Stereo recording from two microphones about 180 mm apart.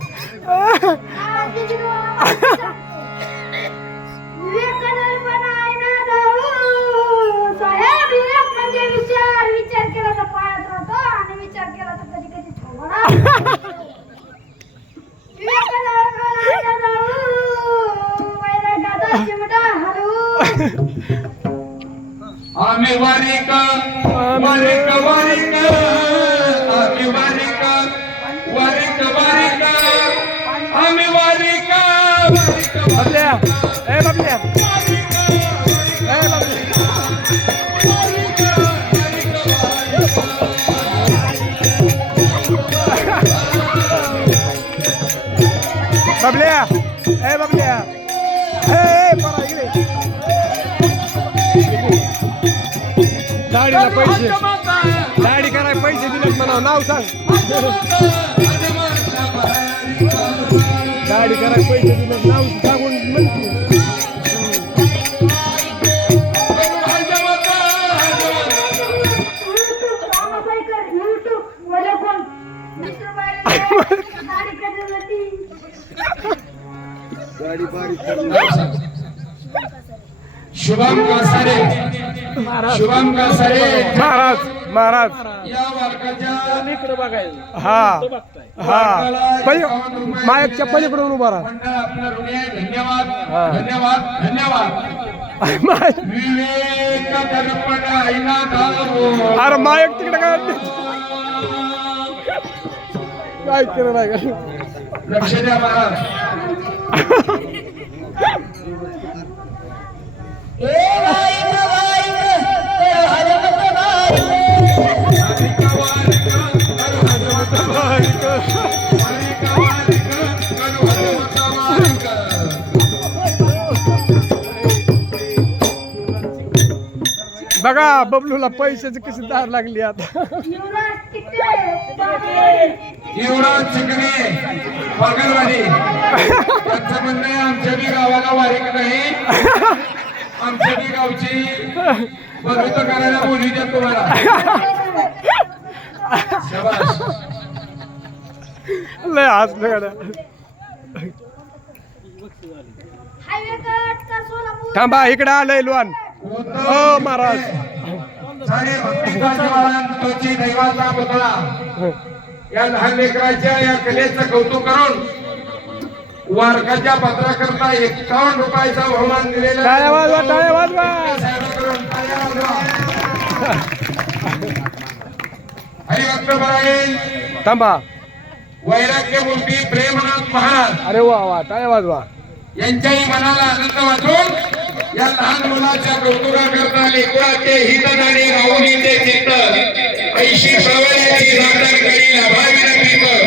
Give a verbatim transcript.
आम्ही वारिक वारिक वारिक आम्ही वारिक वारिक वारिक आम्ही वारिक वारिक बबल्या ए बबल्या ए बबल्या बबल्या ए बबल्या ए परा इकडे दाढीला पैसे दाढी करायला पैसे दिलेत म्हणा नाव सांग दाढी करायला पैसे दिलेत नाव सांगून म्हणते शुभम कासारे शुभम कासारे महाराज महाराज या वारकाच्या पलीकडे बघायला हा हा मायकच्या पलीकडून उभा राहा मंडळ आपला ऋणी आहे धन्यवाद धन्यवाद धन्यवाद विवेक दर्पण आईना धावो अरे मायक तिकडे काय काय केलं नाही लक्ष द्या महाराज ए भाई भाई तेरा हजमत भाई बघा बबलूला पैशाची कशी दार लागली आता युवराज चिकणे पगलवाडी त्यांचं म्हणणं आहे आमच्या बी गावाला वारीक नाही आमच्या बी गावची बघित करायला बोलू द्या तुम्हाला लय हसलं गाड्या थांबा इकडे आलंय लोन हो महाराज दैवाचा पुतळा या लहान लेकराच्या या कलेचं कौतुक करून वारकाच्या पत्राकरता एक्कावन्न रुपयाचा बहुमान दिलेला थांबा वैराग्य मूर्ती प्रेमनाथ महाराज अरे वा वा टाळ्या वाजवा यांच्याही मनाला आनंद वाटून या लहान मुलाच्या कौतुकाकरता लेकराचे हितदानी राहुल चित्त ऐशी प्रवळ्याची जाणकारी लाभावी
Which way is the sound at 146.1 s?
5° left (ahead or behind).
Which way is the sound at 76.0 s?
15° right (ahead or behind).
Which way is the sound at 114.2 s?
5° right (ahead or behind).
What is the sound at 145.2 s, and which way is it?
Bow-wow, 5° left (ahead or behind).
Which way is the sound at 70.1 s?
50° right (ahead or behind).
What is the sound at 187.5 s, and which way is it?
Speech, 90° left.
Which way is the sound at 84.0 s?
10° right (ahead or behind).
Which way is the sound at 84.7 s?
15° right (ahead or behind).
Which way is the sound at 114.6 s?
40° right (ahead or behind).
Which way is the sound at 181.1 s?
5° right (ahead or behind).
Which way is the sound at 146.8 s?
10° right (ahead or behind).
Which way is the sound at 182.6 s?
30° right (ahead or behind).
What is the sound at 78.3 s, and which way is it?
Dog, 5° right (ahead or behind).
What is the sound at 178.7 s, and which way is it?
A man's voice, 35° right (ahead or behind).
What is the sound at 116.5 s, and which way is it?
Music, 5° left (ahead or behind).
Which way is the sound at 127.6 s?
5° right (ahead or behind).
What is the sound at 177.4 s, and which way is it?
Speech, 5° left (ahead or behind).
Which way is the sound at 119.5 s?
Centre (ahead or behind).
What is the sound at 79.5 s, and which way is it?
Dog, 25° right (ahead or behind).